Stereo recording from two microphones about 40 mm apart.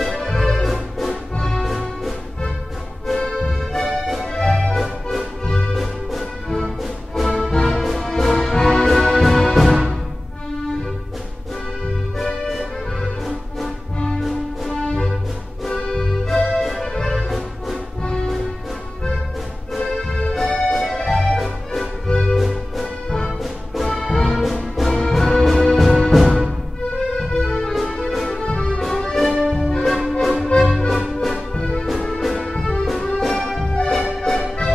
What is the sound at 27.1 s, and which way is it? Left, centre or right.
Music, centre.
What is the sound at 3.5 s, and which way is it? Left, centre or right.
Music, centre.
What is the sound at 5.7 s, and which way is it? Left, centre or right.
Music, centre.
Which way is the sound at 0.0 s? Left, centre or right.
Centre.